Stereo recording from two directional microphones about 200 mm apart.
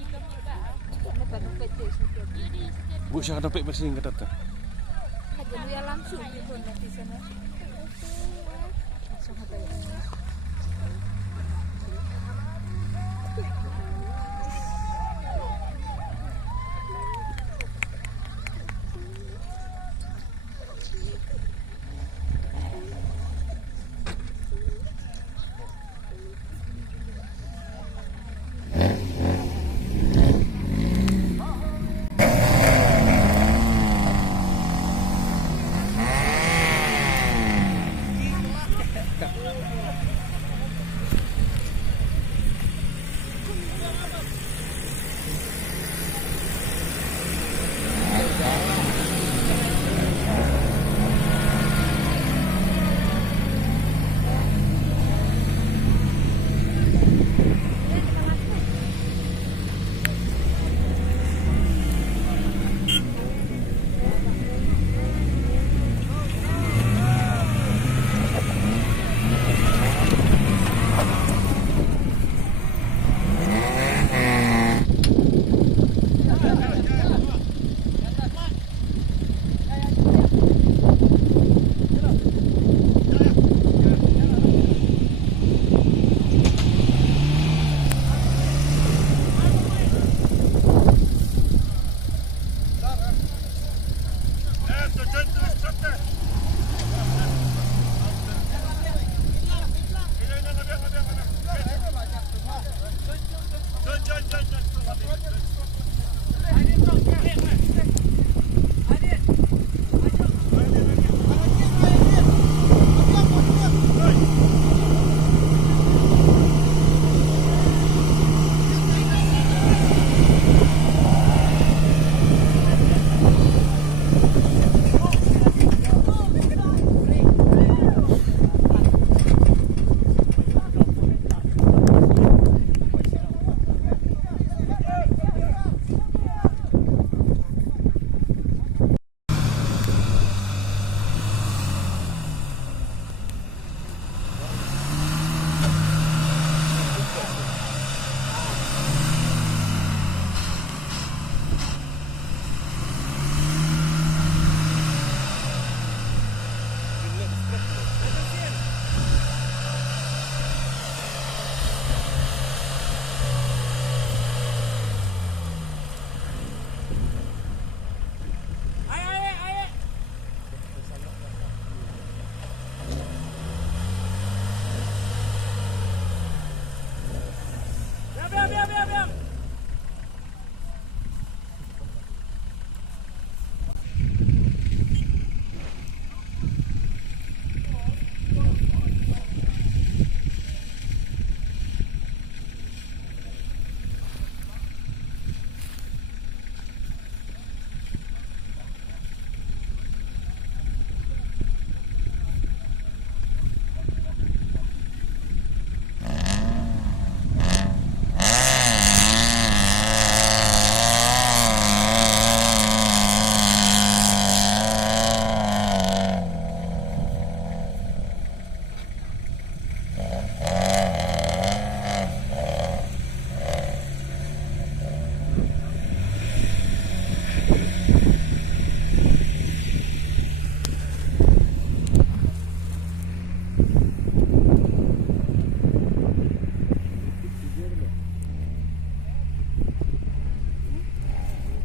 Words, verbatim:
Bu, siya kadapit bersih kata tu. Kajian dia langsung di sana di sana. Langsung apa ya?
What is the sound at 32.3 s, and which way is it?
Vehicle, 25° right (ahead or behind).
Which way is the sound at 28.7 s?
40° left (ahead or behind).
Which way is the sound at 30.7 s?
50° left (ahead or behind).